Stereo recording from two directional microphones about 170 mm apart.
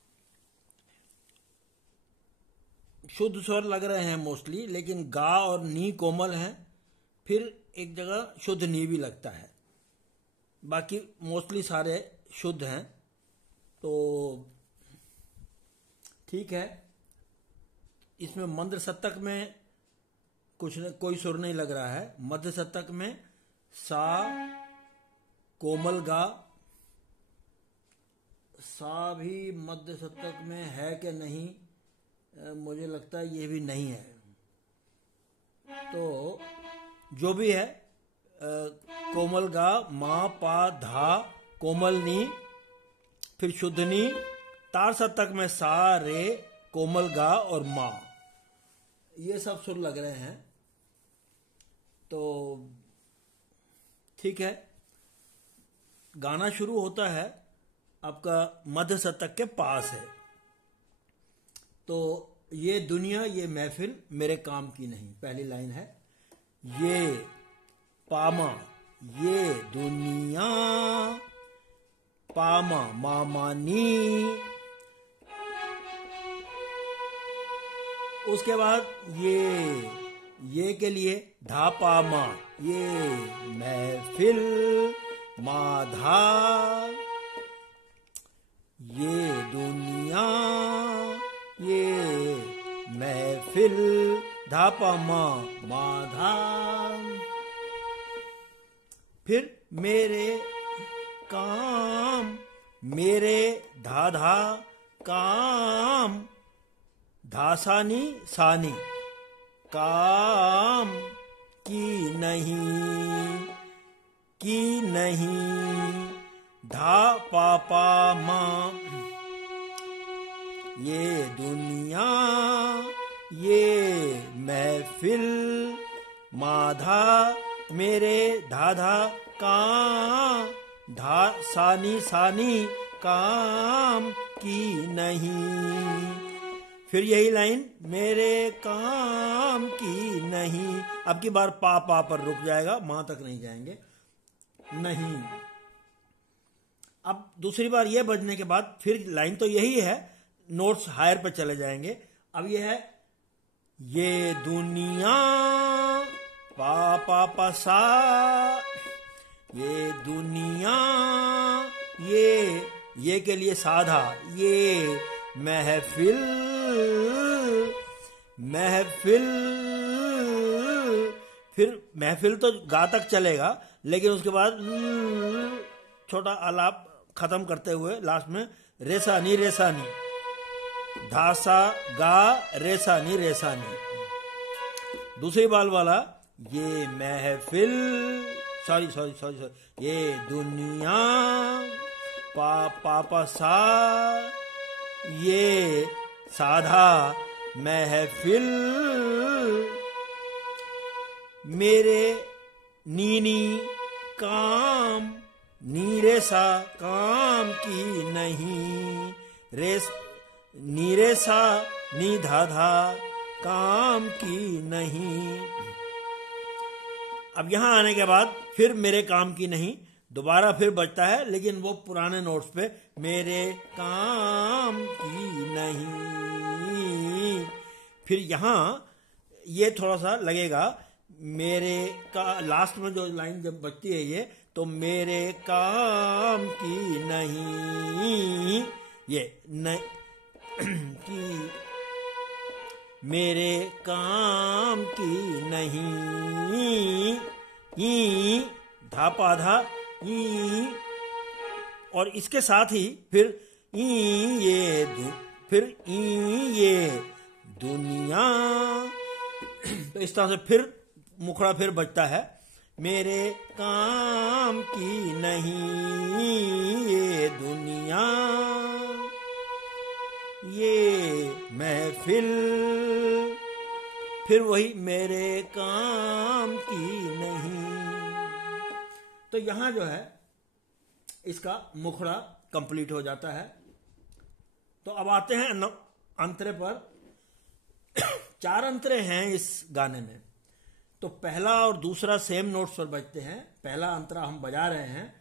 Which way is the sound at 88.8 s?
45° right (ahead or behind).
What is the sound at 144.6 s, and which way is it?
Music, 5° right (ahead or behind).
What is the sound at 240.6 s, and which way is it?
Music, 45° right (ahead or behind).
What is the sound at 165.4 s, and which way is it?
Music, 45° right (ahead or behind).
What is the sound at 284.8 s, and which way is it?
A man's voice, 55° right (ahead or behind).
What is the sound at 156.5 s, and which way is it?
A man's voice, 45° right (ahead or behind).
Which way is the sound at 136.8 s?
45° right (ahead or behind).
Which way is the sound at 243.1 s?
45° right (ahead or behind).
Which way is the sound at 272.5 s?
45° right (ahead or behind).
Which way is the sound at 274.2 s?
50° right (ahead or behind).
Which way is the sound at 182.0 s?
35° right (ahead or behind).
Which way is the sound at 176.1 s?
45° right (ahead or behind).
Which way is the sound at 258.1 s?
40° right (ahead or behind).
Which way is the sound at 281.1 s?
55° right (ahead or behind).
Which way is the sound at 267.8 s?
40° right (ahead or behind).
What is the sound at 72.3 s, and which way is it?
A man's voice, 50° right (ahead or behind).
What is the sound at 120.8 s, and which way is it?
Mantra, 45° right (ahead or behind).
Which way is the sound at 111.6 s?
45° right (ahead or behind).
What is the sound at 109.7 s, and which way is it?
Mantra, 40° right (ahead or behind).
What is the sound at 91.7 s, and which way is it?
Music, 50° right (ahead or behind).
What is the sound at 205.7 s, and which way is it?
A man's voice, 50° right (ahead or behind).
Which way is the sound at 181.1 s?
40° right (ahead or behind).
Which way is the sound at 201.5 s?
45° right (ahead or behind).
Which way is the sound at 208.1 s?
45° right (ahead or behind).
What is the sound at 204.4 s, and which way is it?
Music, 45° right (ahead or behind).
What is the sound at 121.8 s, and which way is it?
Music, 40° right (ahead or behind).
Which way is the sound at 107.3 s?
45° right (ahead or behind).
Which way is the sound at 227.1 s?
50° right (ahead or behind).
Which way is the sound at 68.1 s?
45° right (ahead or behind).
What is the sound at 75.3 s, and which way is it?
Music, centre (ahead or behind).